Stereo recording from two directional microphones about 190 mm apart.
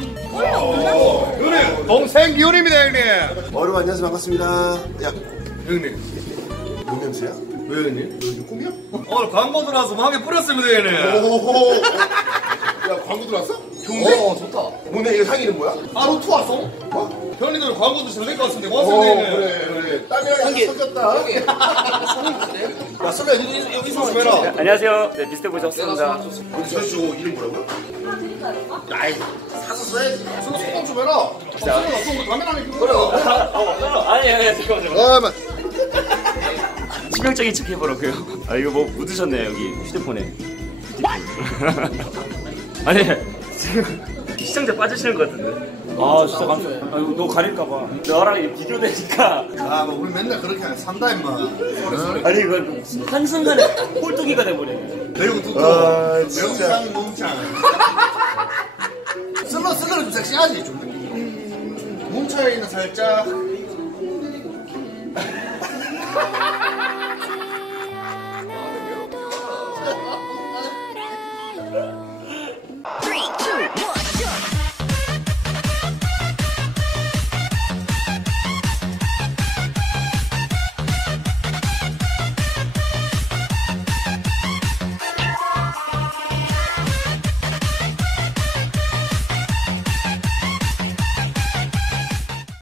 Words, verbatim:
형님 동생 기훈입니다 형님. 어르 안녕하세요 반갑습니다. 야 형님 누명수야? 왜 형님? 너 요즘 꿈이야? 오늘 광고 들어와서 마음에 뿌렸습니다 형님. 오호 야 광고 들어왔어? 좋은데? 어 좋다. 뭐네 이거 상의는 뭐야? 아로투 왔어? 어? 형님들 광고도 잘 될 것 같은데 고맙습니다 형님. 그래 그래 땀이랑 섞였다. 야 선배 여기 좀 해라. 안녕하세요. 네 비슷해 보셨습니다. 어디 서주고 이름 뭐라고요? 아이 사서 써야지. 서서 소감 좀 해라. 진짜 우리 카메라에 그거 그래. 어 아니 아니 잠깐만요. 잠깐만. 치명적인 척 해보라고요. 아 이거 뭐 묻으셨네 여기 휴대폰에. 아니 지금 시청자 빠지시는 것 같은데. 아 진짜 감사해. 아, 너 가릴까봐. 너랑 비교되니까. 아 뭐 우리 맨날 그렇게 하냐 산다 임마. 응? 아니 이거 한순간에 꼴뚜기가 돼버리네. 매우 두꺼워. 아, 매우장 뭉창. 슬러 슬러를 좀 섹시하지 좀. 음, 뭉쳐있는 살짝.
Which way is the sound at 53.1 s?
15° right (ahead or behind).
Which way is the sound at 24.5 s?
5° right (ahead or behind).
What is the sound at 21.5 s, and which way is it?
Speech, 25° left (ahead or behind).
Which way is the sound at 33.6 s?
25° right (ahead or behind).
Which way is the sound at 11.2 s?
20° left (ahead or behind).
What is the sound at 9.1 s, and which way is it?
A man's voice, 10° left (ahead or behind).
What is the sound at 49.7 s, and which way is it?
A man's voice, 15° left (ahead or behind).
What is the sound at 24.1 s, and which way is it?
A man's voice, 45° left (ahead or behind).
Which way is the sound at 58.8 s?
20° left (ahead or behind).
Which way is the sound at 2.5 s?
60° right (ahead or behind).